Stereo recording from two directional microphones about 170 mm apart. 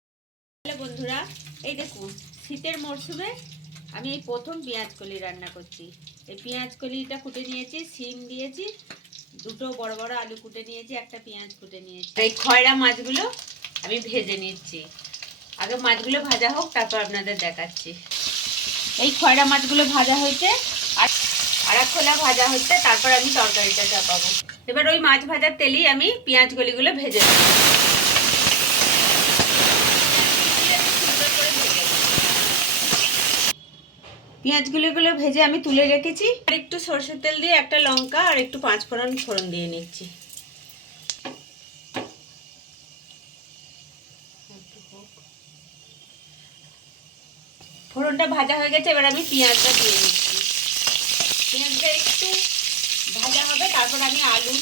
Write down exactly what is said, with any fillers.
বন্ধুরা, এই দেখুন শীতের মরশুমে আমি এই প্রথম পেঁয়াজ কলি রান্না করছি। এই পেঁয়াজ কলিটা কুটে নিয়েছি, সিম দিয়েছি, দুটো বড় বড় আলু কুটে নিয়েছি, একটা পেঁয়াজ কুটে নিয়েছি। এই খয়রা মাছগুলো আমি ভেজে নিচ্ছি। আগে মাছগুলো ভাজা হোক, তারপর আপনাদের দেখাচ্ছি। এই খয়রা মাছগুলো ভাজা হয়েছে, আর আর এক খোলা ভাজা হচ্ছে, তারপর আমি তরকারিটা চাপাবো। এবার ওই মাছ ভাজার তেলেই আমি পেঁয়াজ কলিগুলো ভেজে নেব। পেঁয়াজগুলিগুলো ভেজে আমি তুলে রেখেছি। আর একটু সরষের তেল দিয়ে একটা লঙ্কা আর একটু পাঁচ ফোড়ন ফোড়ন দিয়ে নিচ্ছি। ফোড়নটা ভাজা হয়ে গেছে, এবার আমি পেঁয়াজটা দিয়ে নিচ্ছি। পেঁয়াজটা একটু ভাজা হবে, তারপর আমি আলু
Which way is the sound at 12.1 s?
25° left (ahead or behind).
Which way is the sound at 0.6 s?
40° left (ahead or behind).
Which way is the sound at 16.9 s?
10° left (ahead or behind).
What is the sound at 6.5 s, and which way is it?
Speech, 40° left (ahead or behind).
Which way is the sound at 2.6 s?
40° left (ahead or behind).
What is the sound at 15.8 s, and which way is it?
Speech, 25° left (ahead or behind).